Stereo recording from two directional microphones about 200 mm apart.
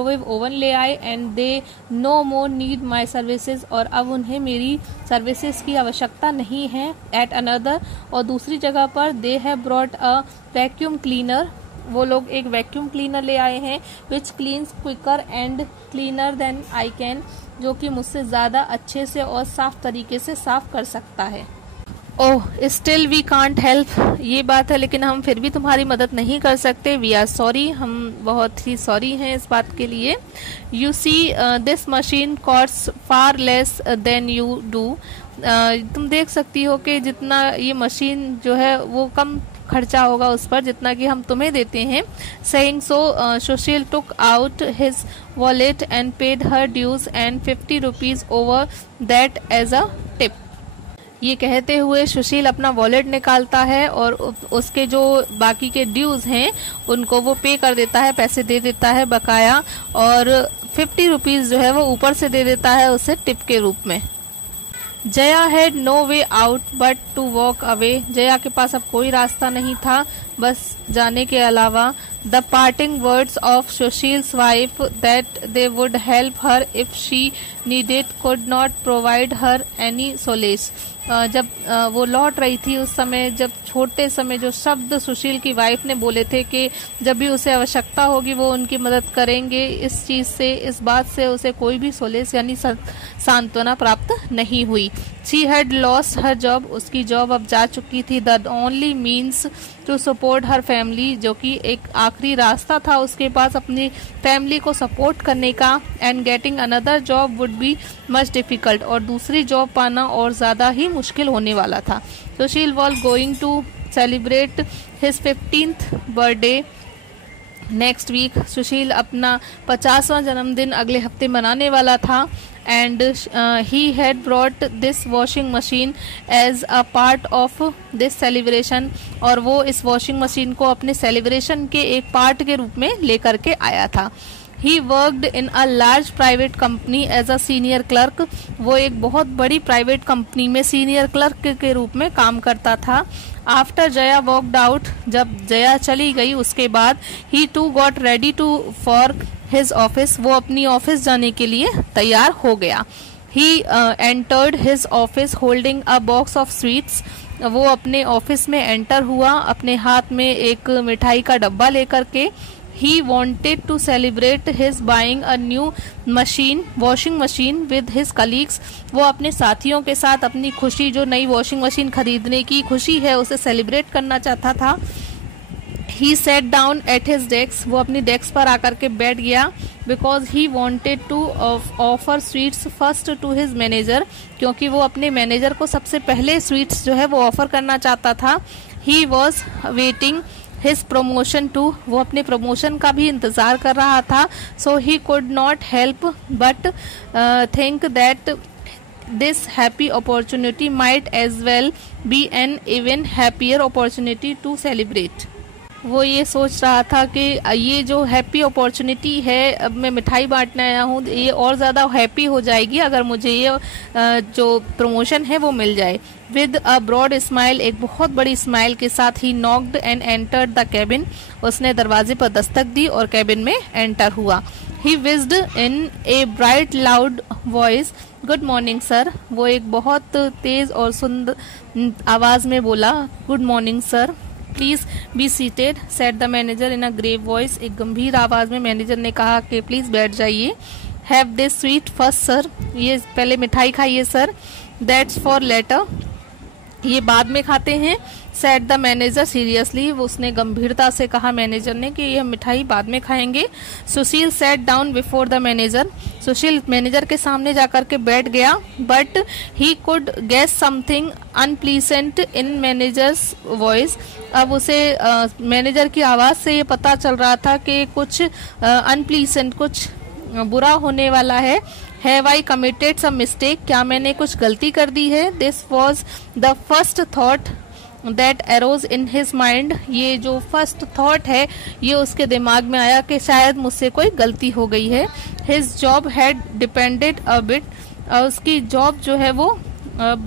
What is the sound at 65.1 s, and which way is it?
Speech, 50° right (ahead or behind).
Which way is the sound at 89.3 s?
45° right (ahead or behind).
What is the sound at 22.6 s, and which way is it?
Speech, 45° right (ahead or behind).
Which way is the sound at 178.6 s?
45° right (ahead or behind).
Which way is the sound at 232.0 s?
45° right (ahead or behind).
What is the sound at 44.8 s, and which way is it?
Speech, 45° right (ahead or behind).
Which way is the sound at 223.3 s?
45° right (ahead or behind).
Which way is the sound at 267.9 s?
40° right (ahead or behind).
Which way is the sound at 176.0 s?
50° right (ahead or behind).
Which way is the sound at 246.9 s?
50° right (ahead or behind).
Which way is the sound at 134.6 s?
50° right (ahead or behind).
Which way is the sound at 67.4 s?
45° right (ahead or behind).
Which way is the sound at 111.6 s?
45° right (ahead or behind).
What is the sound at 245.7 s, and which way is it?
Speech, 50° right (ahead or behind).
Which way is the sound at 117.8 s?
45° right (ahead or behind).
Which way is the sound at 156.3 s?
50° right (ahead or behind).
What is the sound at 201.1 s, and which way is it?
Speech, 45° right (ahead or behind).